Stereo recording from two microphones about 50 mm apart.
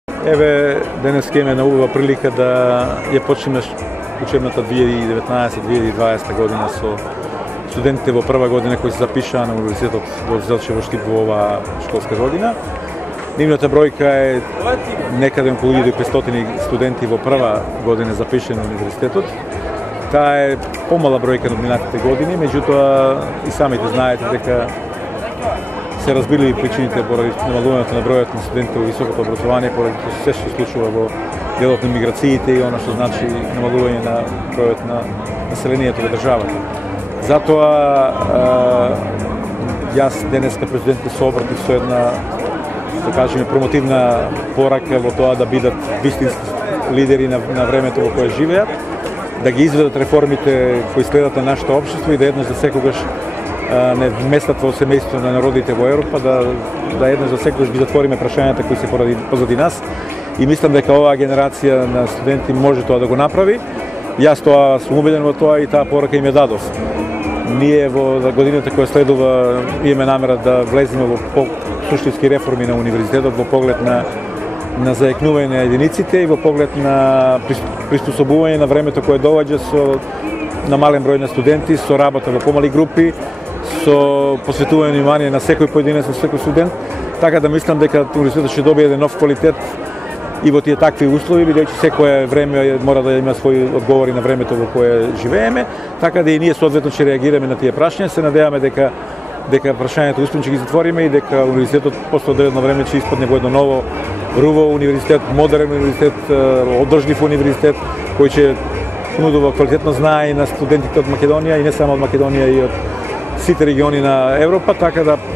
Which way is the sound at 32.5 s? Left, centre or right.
Left.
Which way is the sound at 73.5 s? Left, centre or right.
Centre.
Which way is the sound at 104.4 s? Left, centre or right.
Centre.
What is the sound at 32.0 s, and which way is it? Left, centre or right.
Speech, centre.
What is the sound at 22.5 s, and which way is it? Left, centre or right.
Speech, centre.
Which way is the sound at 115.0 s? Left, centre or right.
Centre.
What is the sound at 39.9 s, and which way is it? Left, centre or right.
Speech, centre.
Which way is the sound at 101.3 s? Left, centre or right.
Left.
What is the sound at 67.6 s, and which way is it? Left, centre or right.
Speech, centre.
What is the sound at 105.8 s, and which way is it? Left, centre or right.
Speech, right.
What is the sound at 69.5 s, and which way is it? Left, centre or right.
Speech, centre.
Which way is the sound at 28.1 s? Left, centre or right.
Centre.